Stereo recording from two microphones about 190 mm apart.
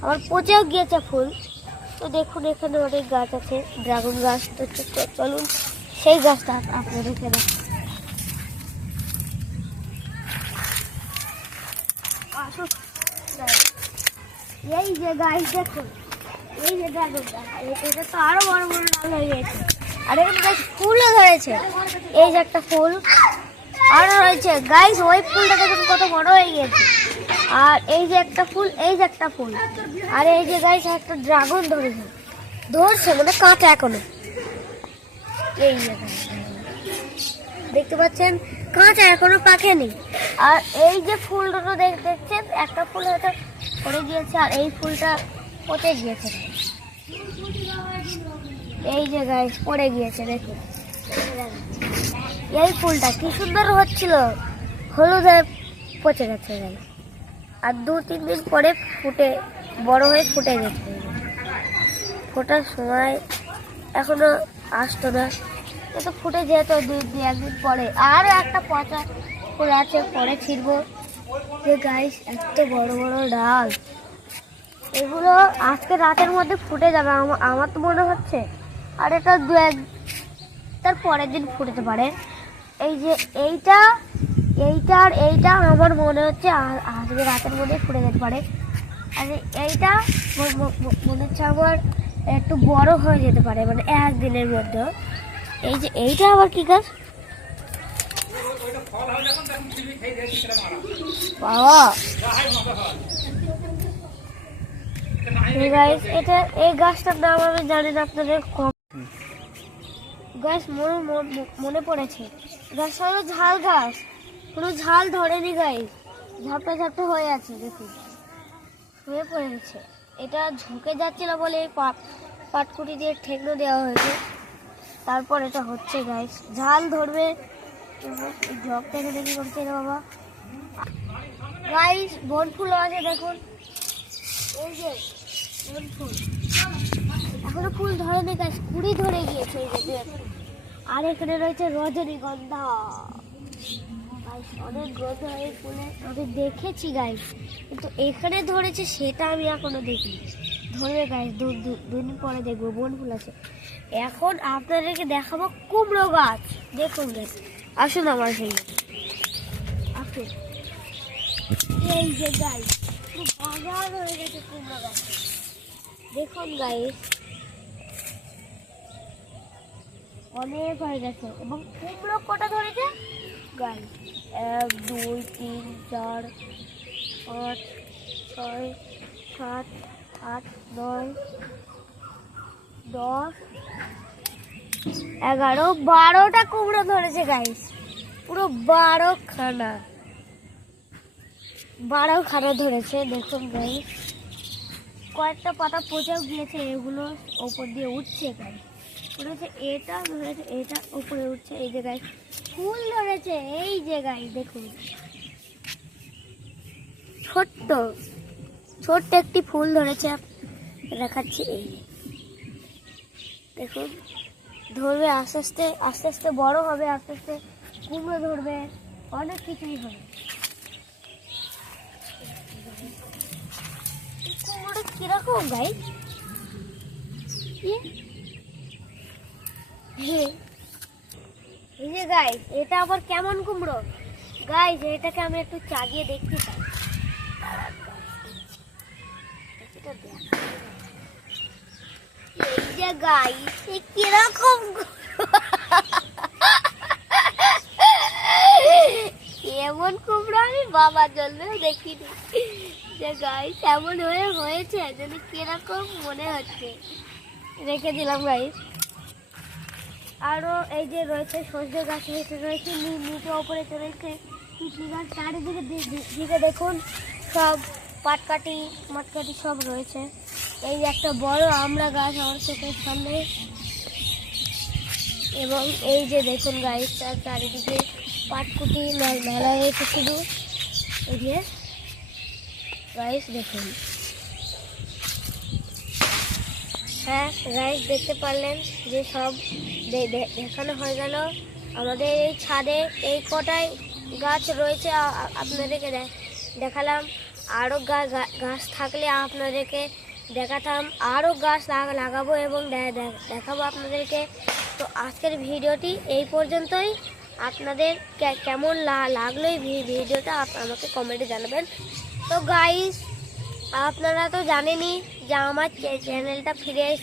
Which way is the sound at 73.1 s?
25° right (ahead or behind).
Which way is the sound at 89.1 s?
Centre (ahead or behind).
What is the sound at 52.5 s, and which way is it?
Speech, centre (ahead or behind).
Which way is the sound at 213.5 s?
10° left (ahead or behind).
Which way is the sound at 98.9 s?
50° left (ahead or behind).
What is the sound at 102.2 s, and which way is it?
Speech, 40° left (ahead or behind).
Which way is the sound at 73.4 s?
10° right (ahead or behind).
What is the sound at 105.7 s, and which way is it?
Speech, 10° right (ahead or behind).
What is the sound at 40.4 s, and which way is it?
A woman's voice, centre (ahead or behind).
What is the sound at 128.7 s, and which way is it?
Speech, 15° right (ahead or behind).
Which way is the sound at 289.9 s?
Centre (ahead or behind).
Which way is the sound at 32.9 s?
25° right (ahead or behind).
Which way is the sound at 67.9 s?
10° right (ahead or behind).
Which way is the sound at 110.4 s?
20° right (ahead or behind).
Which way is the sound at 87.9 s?
15° right (ahead or behind).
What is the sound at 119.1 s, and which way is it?
Speech, 10° right (ahead or behind).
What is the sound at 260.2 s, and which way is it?
Speech, 5° left (ahead or behind).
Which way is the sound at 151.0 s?
15° right (ahead or behind).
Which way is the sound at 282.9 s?
5° left (ahead or behind).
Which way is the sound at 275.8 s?
5° left (ahead or behind).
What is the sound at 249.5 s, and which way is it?
Speech, 5° left (ahead or behind).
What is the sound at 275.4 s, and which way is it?
Speech, 10° right (ahead or behind).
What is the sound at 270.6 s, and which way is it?
Speech, 15° right (ahead or behind).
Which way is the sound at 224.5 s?
20° left (ahead or behind).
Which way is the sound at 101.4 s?
20° right (ahead or behind).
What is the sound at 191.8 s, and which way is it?
Speech, 15° left (ahead or behind).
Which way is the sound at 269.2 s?
25° right (ahead or behind).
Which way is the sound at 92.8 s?
15° right (ahead or behind).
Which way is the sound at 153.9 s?
5° right (ahead or behind).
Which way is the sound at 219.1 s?
5° left (ahead or behind).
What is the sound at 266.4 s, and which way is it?
A child's voice, 20° right (ahead or behind).